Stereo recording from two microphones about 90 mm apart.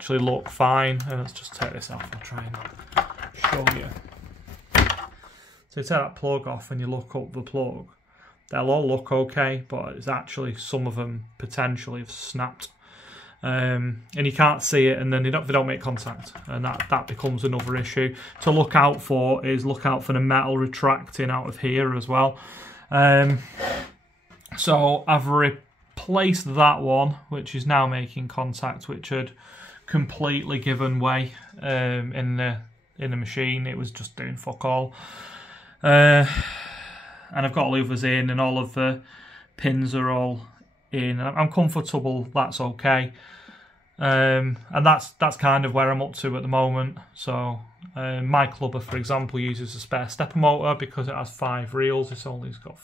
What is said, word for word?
actually look fine. Uh, let's just take this off. I'll try and show you. So you take that plug off and you look up the plug. They'll all look okay, but it's actually some of them potentially have snapped. Um, and you can't see it, and then they don't, they don't make contact, and that, that becomes another issue. To look out for is look out for the metal retracting out of here as well. Um, so I've replaced that one, which is now making contact, which had completely given way um, in the in the machine. It was just doing fuck all. Uh, and I've got louvers in, and all of the pins are all in. I'm comfortable, that's okay. Um, and that's that's kind of where I'm up to at the moment. So uh, my clubber, for example, uses a spare stepper motor because it has five reels. It's only got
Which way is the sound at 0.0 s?
10° right (ahead or behind).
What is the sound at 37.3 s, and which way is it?
Speech, 5° right (ahead or behind).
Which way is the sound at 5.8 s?
30° right (ahead or behind).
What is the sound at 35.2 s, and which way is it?
Sigh, 10° right (ahead or behind).